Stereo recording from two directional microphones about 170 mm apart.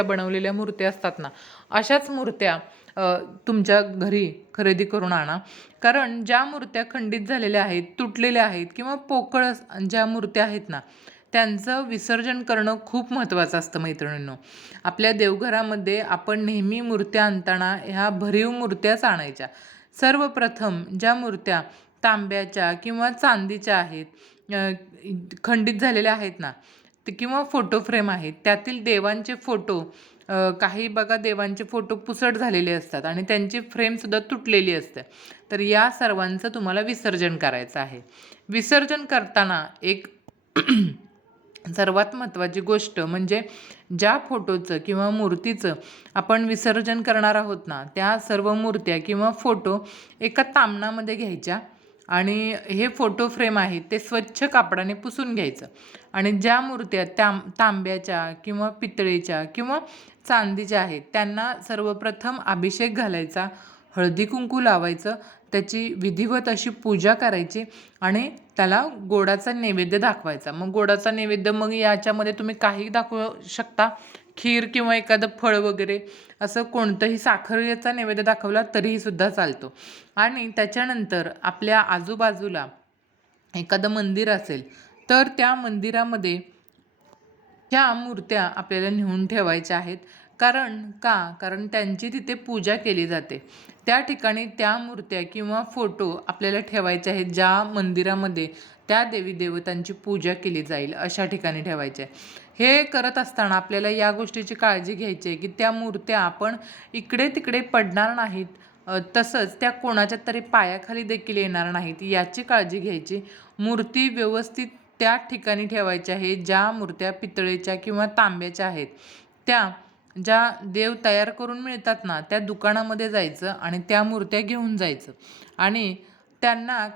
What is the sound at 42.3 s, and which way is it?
A woman's voice, 10° right (ahead or behind).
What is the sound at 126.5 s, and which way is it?
A woman's voice, 15° right (ahead or behind).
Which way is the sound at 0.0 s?
5° left (ahead or behind).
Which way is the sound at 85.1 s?
25° right (ahead or behind).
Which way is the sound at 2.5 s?
5° right (ahead or behind).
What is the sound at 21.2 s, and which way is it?
A woman's voice, 10° right (ahead or behind).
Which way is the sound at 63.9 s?
15° right (ahead or behind).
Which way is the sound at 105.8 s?
15° right (ahead or behind).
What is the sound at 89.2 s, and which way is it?
Speech, 20° right (ahead or behind).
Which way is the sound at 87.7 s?
20° right (ahead or behind).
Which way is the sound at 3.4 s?
15° right (ahead or behind).